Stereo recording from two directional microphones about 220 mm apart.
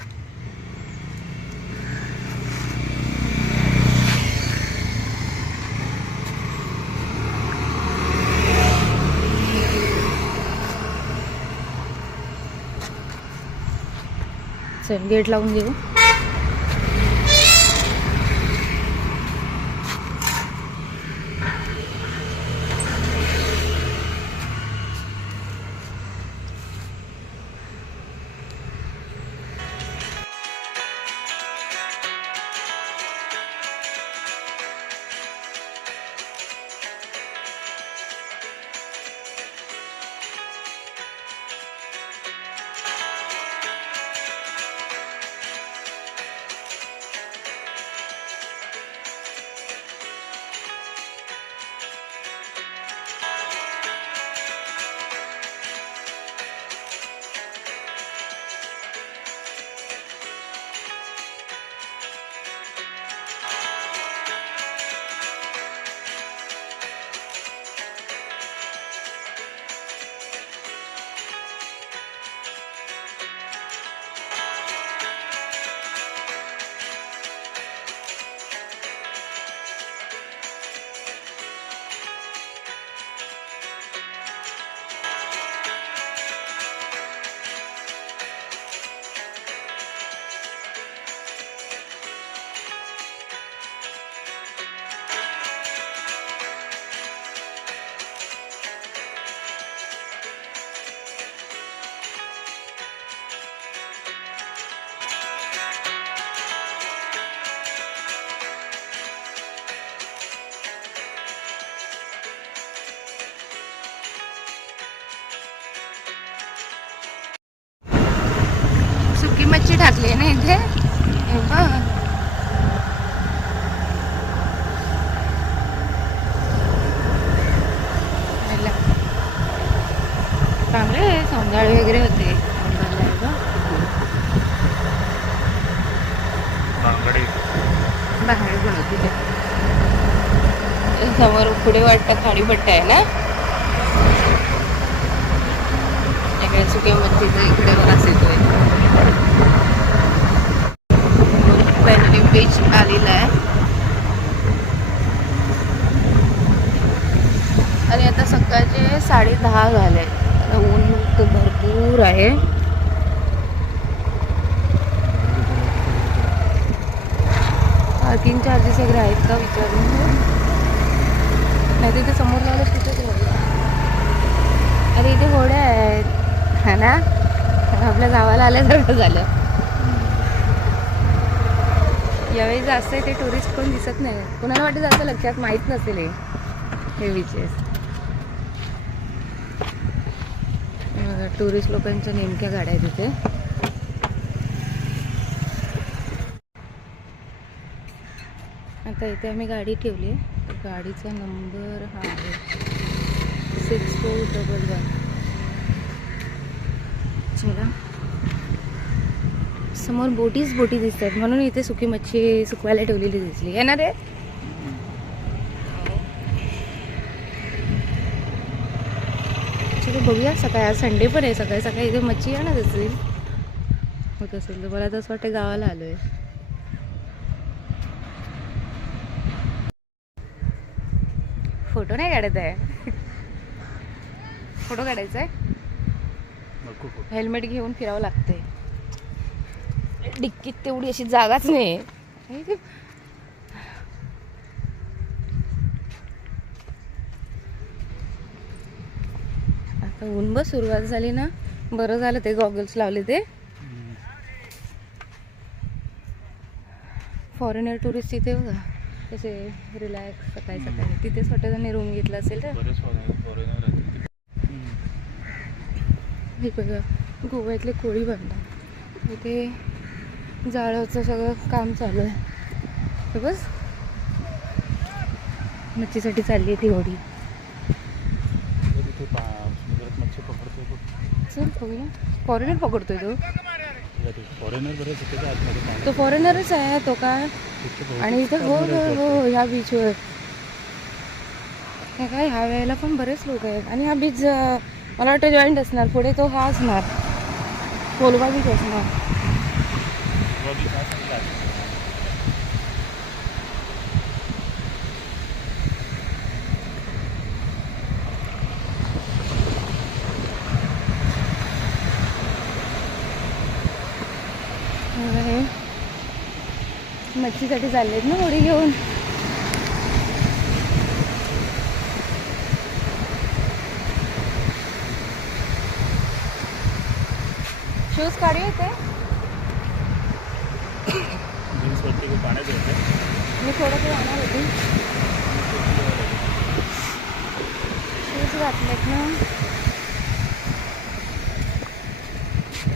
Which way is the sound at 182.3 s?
Centre (ahead or behind).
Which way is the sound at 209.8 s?
Centre (ahead or behind).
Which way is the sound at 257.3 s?
10° left (ahead or behind).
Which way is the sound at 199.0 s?
5° left (ahead or behind).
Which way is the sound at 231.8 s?
10° right (ahead or behind).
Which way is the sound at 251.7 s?
5° right (ahead or behind).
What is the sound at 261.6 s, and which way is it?
Speech, 10° left (ahead or behind).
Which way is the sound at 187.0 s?
Centre (ahead or behind).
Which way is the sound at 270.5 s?
10° right (ahead or behind).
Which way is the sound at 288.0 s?
15° right (ahead or behind).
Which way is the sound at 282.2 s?
10° right (ahead or behind).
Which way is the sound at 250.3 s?
5° right (ahead or behind).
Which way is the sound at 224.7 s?
10° right (ahead or behind).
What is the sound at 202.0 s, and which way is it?
Vehicle, 45° left (ahead or behind).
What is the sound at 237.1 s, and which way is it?
A woman's voice, 5° right (ahead or behind).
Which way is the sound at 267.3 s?
15° right (ahead or behind).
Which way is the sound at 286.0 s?
20° right (ahead or behind).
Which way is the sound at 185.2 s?
5° right (ahead or behind).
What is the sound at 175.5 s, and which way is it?
Speech, 15° right (ahead or behind).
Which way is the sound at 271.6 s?
15° right (ahead or behind).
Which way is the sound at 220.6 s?
Centre (ahead or behind).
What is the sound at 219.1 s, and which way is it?
Vehicle, 30° right (ahead or behind).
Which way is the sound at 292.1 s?
5° right (ahead or behind).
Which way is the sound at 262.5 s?
45° right (ahead or behind).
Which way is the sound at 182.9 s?
5° right (ahead or behind).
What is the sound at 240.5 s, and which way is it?
A woman's voice, 5° right (ahead or behind).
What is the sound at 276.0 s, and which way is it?
Speech, centre (ahead or behind).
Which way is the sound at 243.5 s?
Centre (ahead or behind).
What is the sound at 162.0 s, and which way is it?
Speech, 10° left (ahead or behind).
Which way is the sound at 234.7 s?
10° left (ahead or behind).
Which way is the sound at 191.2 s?
15° left (ahead or behind).